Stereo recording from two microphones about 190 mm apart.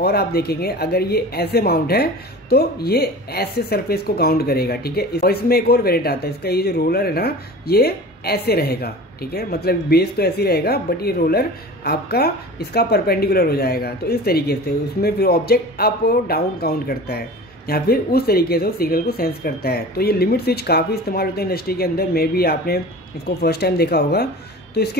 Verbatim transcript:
और आप देखेंगे अगर ये ऐसे माउंट है तो ये ऐसे सरफेस को काउंट करेगा, ठीक है। और इसमें एक और वेरिएंट आता है, इसका ये जो रोलर है ना ये ऐसे रहेगा, ठीक है, मतलब बेस तो ऐसे ही रहेगा बट ये रोलर आपका इसका परपेंडिकुलर हो जाएगा। तो इस तरीके से उसमें फिर ऑब्जेक्ट अप और डाउन काउंट करता है या फिर उस तरीके से वो सिग्नल को सेंस करता है। तो ये लिमिट स्विच काफ़ी इस्तेमाल होते हैं इंडस्ट्री के अंदर, मे भी आपने इसको फर्स्ट टाइम देखा होगा। तो इसके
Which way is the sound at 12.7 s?
55° left (ahead or behind).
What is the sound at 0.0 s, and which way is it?
Speech, 55° left (ahead or behind).